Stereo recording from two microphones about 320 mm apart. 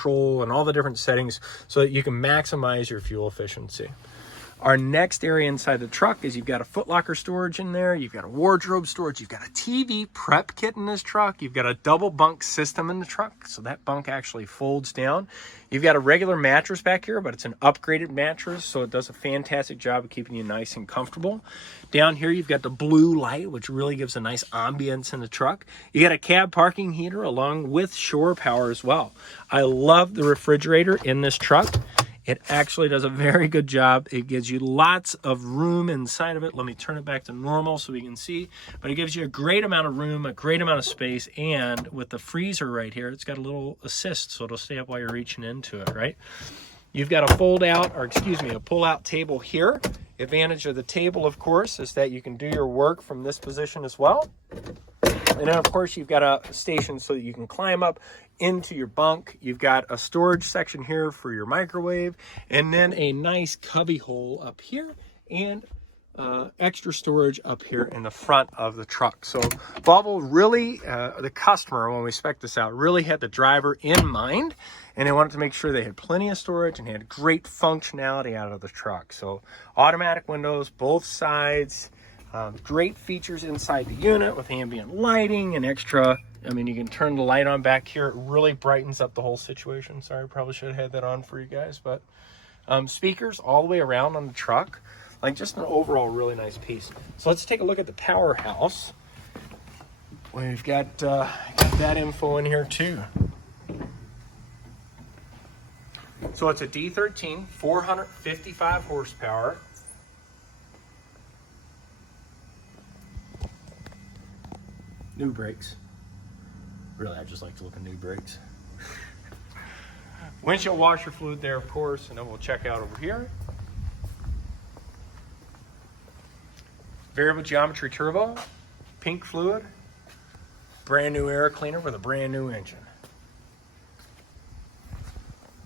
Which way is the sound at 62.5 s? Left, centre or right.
Centre.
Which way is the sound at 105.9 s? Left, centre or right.
Centre.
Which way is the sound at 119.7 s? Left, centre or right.
Centre.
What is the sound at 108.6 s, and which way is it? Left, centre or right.
Speech, centre.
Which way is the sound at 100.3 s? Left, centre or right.
Centre.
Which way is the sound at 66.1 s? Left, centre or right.
Centre.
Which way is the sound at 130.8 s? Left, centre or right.
Centre.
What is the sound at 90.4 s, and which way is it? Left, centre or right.
Speech, centre.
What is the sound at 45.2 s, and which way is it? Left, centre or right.
Speech, centre.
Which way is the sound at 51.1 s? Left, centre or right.
Centre.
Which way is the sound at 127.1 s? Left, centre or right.
Centre.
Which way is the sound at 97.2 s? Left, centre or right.
Left.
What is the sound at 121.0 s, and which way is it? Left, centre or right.
Speech, centre.